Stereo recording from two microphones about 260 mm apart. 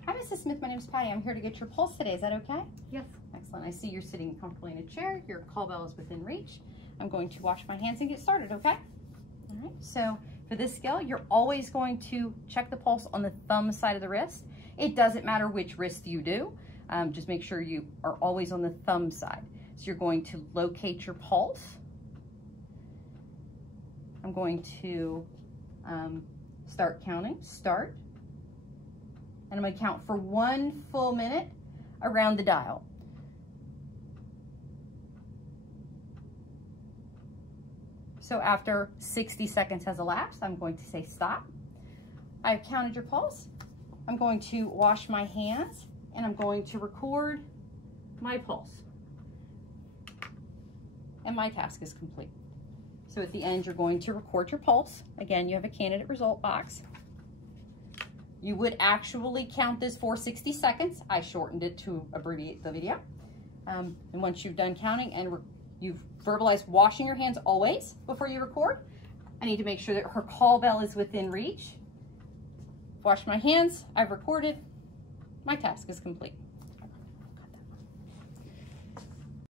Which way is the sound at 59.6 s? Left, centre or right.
Centre.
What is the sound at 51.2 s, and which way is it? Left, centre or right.
Speech, centre.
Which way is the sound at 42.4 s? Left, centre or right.
Centre.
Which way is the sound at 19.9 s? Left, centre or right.
Centre.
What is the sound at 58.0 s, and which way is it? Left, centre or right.
Speech, centre.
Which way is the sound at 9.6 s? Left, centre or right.
Centre.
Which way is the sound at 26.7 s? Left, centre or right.
Centre.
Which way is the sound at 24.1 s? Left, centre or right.
Centre.